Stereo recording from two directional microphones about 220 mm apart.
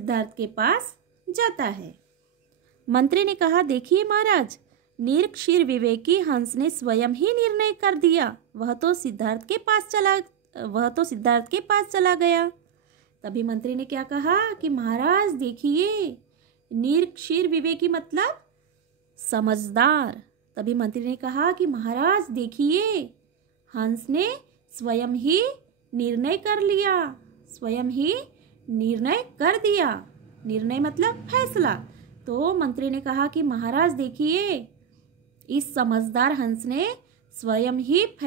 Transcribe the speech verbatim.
सिद्धार्थ के पास जाता है। मंत्री ने कहा, देखिए महाराज, निरक्षीर विवेकी हंस ने स्वयं ही निर्णय कर दिया। वह तो सिद्धार्थ के पास चला वह तो सिद्धार्थ के पास चला गया। तभी मंत्री ने क्या कहा कि महाराज देखिए, निरक्षीर विवेकी मतलब समझदार। तभी मंत्री ने कहा कि महाराज देखिए, हंस ने स्वयं ही निर्णय कर लिया, स्वयं ही निर्णय कर दिया। निर्णय मतलब फैसला। तो मंत्री ने कहा कि महाराज देखिए, इस समझदार हंस ने स्वयं ही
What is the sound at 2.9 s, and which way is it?
A woman's voice, 45° right (ahead or behind).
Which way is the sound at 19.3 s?
45° right (ahead or behind).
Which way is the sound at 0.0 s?
40° right (ahead or behind).